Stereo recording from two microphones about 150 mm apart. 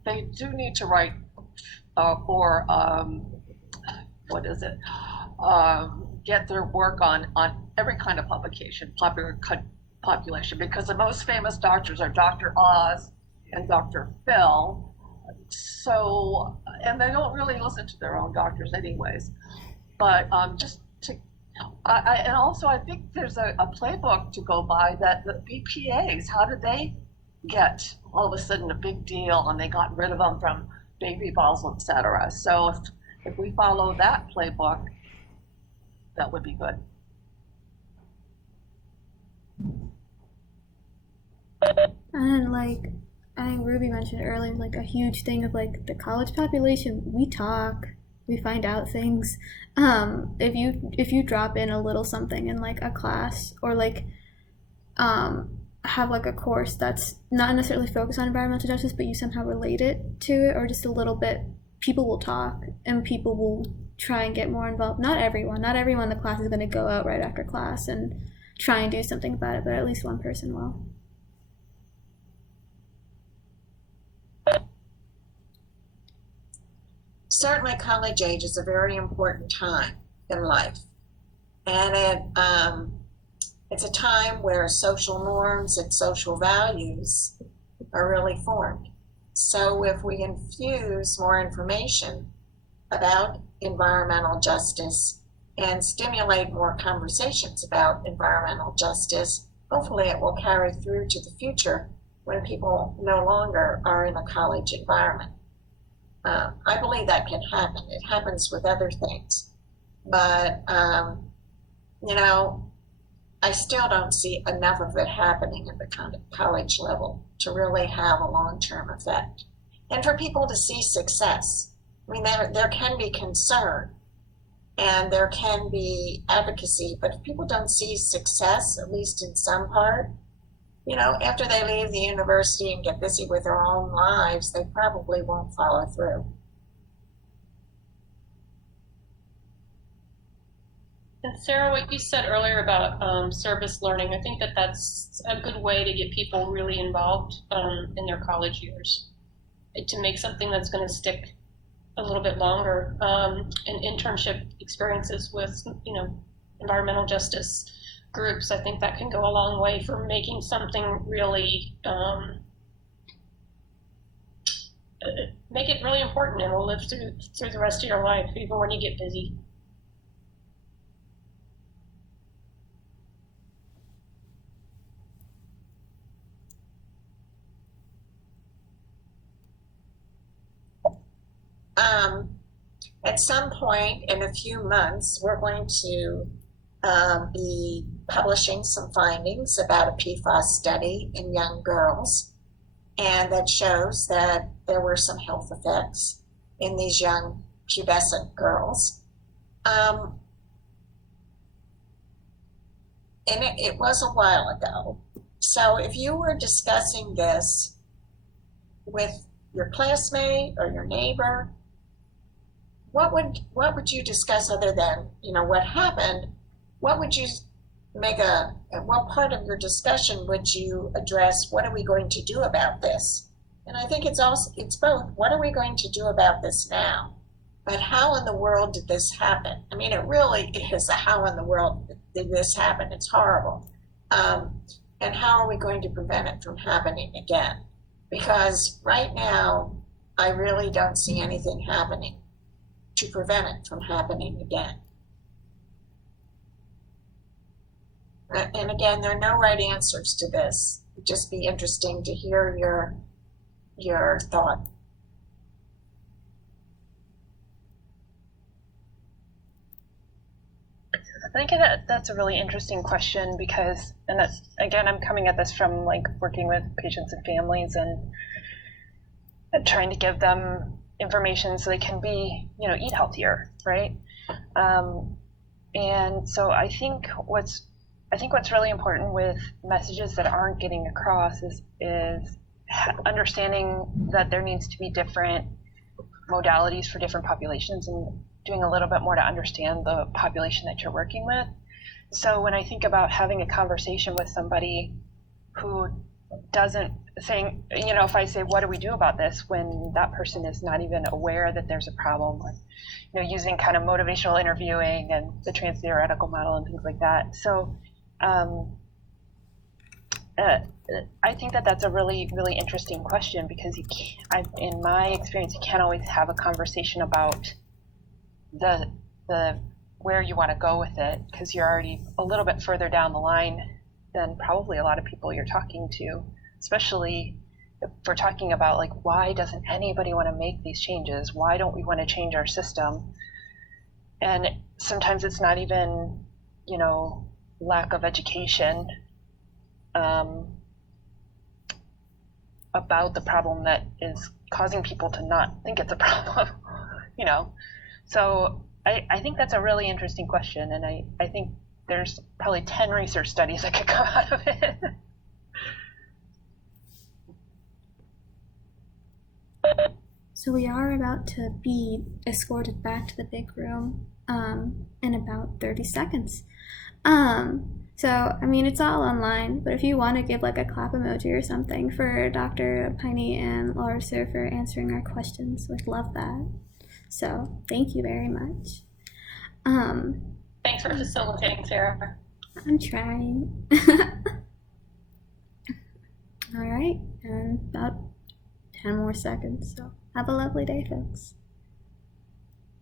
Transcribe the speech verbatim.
they do need to write uh, or um, what is it? Um, get their work on on every kind of publication, popular population, because the most famous doctors are Doctor Oz and Doctor Phil. So, and they don't really listen to their own doctors anyways. But um, just to, I, I, and also I think there's a, a playbook to go by that the B P As, how did they get all of a sudden a big deal and they got rid of them from baby bottles, et cetera. So if, if we follow that playbook, that would be good. And like, I think Ruby mentioned earlier, like a huge thing of like the college population, we talk, we find out things. Um, if you if you drop in a little something in like a class or like um, have like a course that's not necessarily focused on environmental justice, but you somehow relate it to it or just a little bit, people will talk and people will try and get more involved. Not everyone, not everyone in the class is going to go out right after class and try and do something about it, but at least one person will. Certainly college age is a very important time in life. And it, um, it's a time where social norms and social values are really formed. So if we infuse more information about environmental justice and stimulate more conversations about environmental justice, hopefully it will carry through to the future when people no longer are in a college environment. Uh, I believe that can happen. It happens with other things. But, um, you know, I still don't see enough of it happening at the kind of college level to really have a long-term effect. And for people to see success. I mean, there, there can be concern and there can be advocacy, but if people don't see success, at least in some part, you know, after they leave the university and get busy with their own lives, they probably won't follow through. And Sarah, what you said earlier about um, service learning, I think that that's a good way to get people really involved um, in their college years, to make something that's going to stick a little bit longer. Um, and internship experiences with, you know, environmental justice groups, I think that can go a long way for making something really, um, make it really important and will live through, through the rest of your life, even when you get busy. Um, at some point in a few months, we're going to Um, be publishing some findings about a P FAS study in young girls, and that shows that there were some health effects in these young pubescent girls. Um, and it, it was a while ago. So if you were discussing this with your classmate or your neighbor, what would what would you discuss other than, you know, what happened? What would you make a, what part of your discussion would you address, what are we going to do about this? And I think it's also, it's both, what are we going to do about this now? But how in the world did this happen? I mean, it really is a how in the world did this happen? It's horrible. Um, and how are we going to prevent it from happening again? Because right now, I really don't see anything happening to prevent it from happening again. Uh, and again, there are no right answers to this. It'd just be interesting to hear your, your thought. I think that that's a really interesting question because, and that's, again, I'm coming at this from like working with patients and families and, and trying to give them information so they can be, you know, eat healthier, right? Um, and so I think what's, I think what's really important with messages that aren't getting across is, is understanding that there needs to be different modalities for different populations and doing a little bit more to understand the population that you're working with. So when I think about having a conversation with somebody who doesn't saying, you know, if I say, what do we do about this, when that person is not even aware that there's a problem, or, you know, using kind of motivational interviewing and the trans-theoretical model and things like that. So um, uh, I think that that's a really, really interesting question because you can't, I, in my experience, you can't always have a conversation about the the where you want to go with it because you're already a little bit further down the line than probably a lot of people you're talking to, especially if we're talking about like, why doesn't anybody want to make these changes? Why don't we want to change our system? And sometimes it's not even, you know, lack of education um, about the problem that is causing people to not think it's a problem, you know? So I, I think that's a really interesting question, and I, I think there's probably ten research studies that could come out of it. So we are about to be escorted back to the big room um, in about thirty seconds. Um, so, I mean, it's all online, but if you want to give like a clap emoji or something for Doctor Piney and Laura Sir for answering our questions, we'd love that. So thank you very much. Um, Thanks for facilitating, Sarah. I'm trying. All right, and about ten more seconds. So have a lovely day, folks.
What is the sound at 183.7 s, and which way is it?
A woman's voice, 30° right (ahead or behind).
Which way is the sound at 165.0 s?
35° right (ahead or behind).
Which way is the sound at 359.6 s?
35° right (ahead or behind).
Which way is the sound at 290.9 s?
40° right (ahead or behind).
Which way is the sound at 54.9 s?
15° left (ahead or behind).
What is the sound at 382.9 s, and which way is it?
Speech, 20° left (ahead or behind).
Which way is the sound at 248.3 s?
30° right (ahead or behind).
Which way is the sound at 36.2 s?
35° right (ahead or behind).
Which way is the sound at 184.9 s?
30° right (ahead or behind).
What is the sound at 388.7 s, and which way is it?
A woman's voice, 15° left (ahead or behind).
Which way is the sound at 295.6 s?
55° right (ahead or behind).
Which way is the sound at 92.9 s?
30° right (ahead or behind).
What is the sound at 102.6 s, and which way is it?
A woman's voice, 45° right (ahead or behind).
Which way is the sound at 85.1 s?
45° right (ahead or behind).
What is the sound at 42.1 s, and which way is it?
A woman's voice, 15° left (ahead or behind).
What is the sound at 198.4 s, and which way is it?
Speech, 50° right (ahead or behind).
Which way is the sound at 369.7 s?
15° left (ahead or behind).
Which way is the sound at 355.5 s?
30° right (ahead or behind).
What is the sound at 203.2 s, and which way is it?
A woman's voice, 30° right (ahead or behind).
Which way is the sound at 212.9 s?
30° right (ahead or behind).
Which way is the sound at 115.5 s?
30° right (ahead or behind).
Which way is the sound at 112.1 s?
30° right (ahead or behind).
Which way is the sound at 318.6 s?
30° right (ahead or behind).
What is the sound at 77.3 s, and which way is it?
A woman's voice, 30° right (ahead or behind).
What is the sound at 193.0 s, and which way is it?
A woman's voice, 30° right (ahead or behind).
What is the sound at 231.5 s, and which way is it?
A woman's voice, 30° right (ahead or behind).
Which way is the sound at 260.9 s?
30° right (ahead or behind).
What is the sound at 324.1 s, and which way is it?
A woman's voice, 30° right (ahead or behind).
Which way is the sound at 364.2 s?
15° left (ahead or behind).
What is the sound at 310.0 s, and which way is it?
A woman's voice, 35° right (ahead or behind).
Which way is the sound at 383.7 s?
20° left (ahead or behind).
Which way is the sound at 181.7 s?
30° right (ahead or behind).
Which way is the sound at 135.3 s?
55° right (ahead or behind).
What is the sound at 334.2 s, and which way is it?
A woman's voice, 30° right (ahead or behind).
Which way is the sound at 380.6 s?
30° right (ahead or behind).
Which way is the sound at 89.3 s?
30° right (ahead or behind).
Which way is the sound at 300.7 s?
35° right (ahead or behind).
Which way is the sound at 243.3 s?
30° right (ahead or behind).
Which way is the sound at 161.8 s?
35° right (ahead or behind).